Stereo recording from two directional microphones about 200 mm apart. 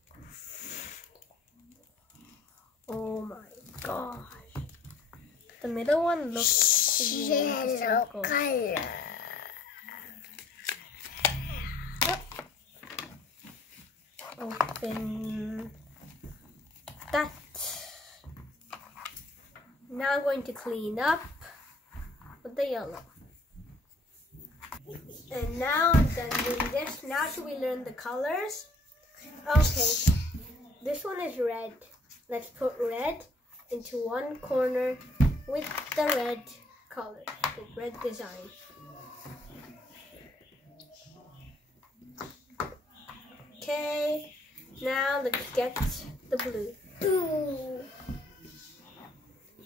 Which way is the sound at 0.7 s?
35° left (ahead or behind).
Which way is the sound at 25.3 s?
10° left (ahead or behind).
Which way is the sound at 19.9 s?
Centre (ahead or behind).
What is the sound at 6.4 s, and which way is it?
A child's voice, 45° left (ahead or behind).